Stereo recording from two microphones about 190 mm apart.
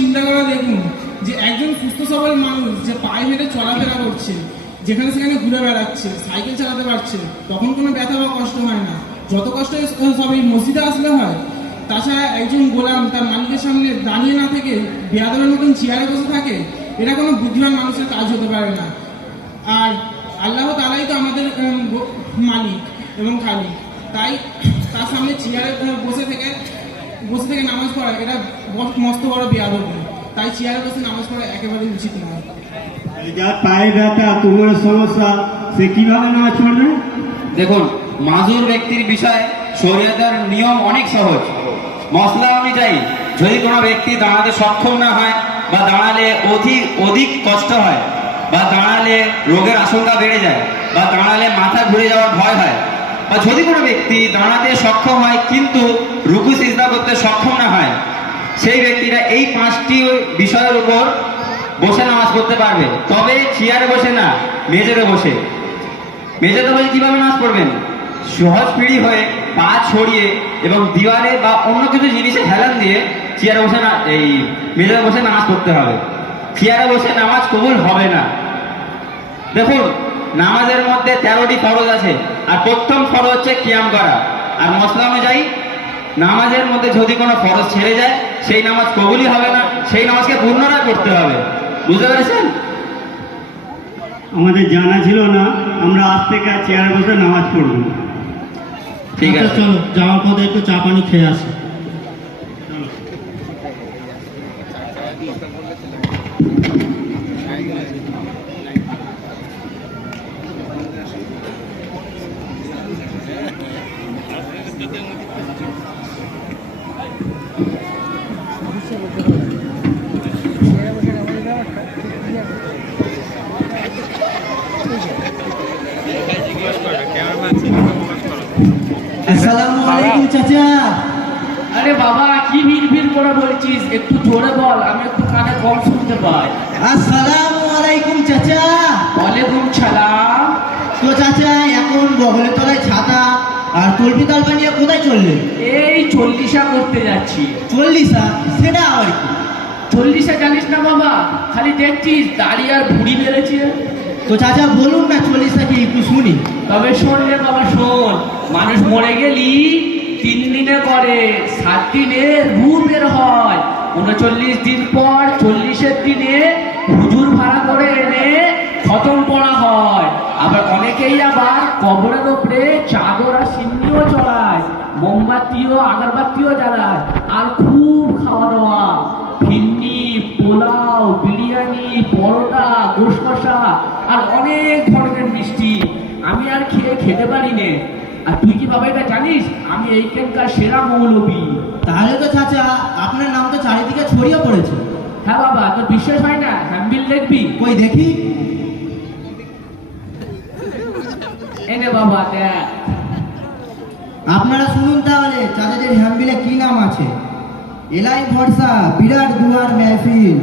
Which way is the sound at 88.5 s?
65° left (ahead or behind).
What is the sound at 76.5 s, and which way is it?
A man's voice, 65° left (ahead or behind).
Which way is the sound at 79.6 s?
70° left (ahead or behind).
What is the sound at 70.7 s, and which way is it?
A man's voice, 65° left (ahead or behind).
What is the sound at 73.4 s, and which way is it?
A man's voice, 65° left (ahead or behind).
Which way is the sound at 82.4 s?
65° left (ahead or behind).